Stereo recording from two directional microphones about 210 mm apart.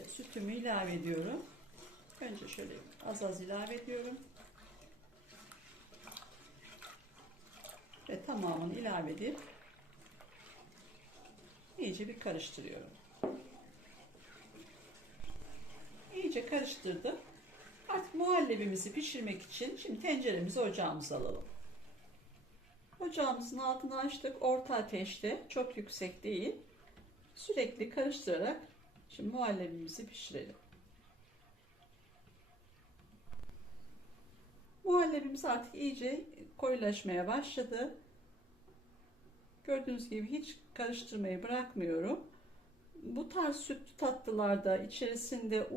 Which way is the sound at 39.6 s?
25° left (ahead or behind).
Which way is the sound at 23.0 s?
30° left (ahead or behind).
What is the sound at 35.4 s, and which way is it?
Speech, 30° left (ahead or behind).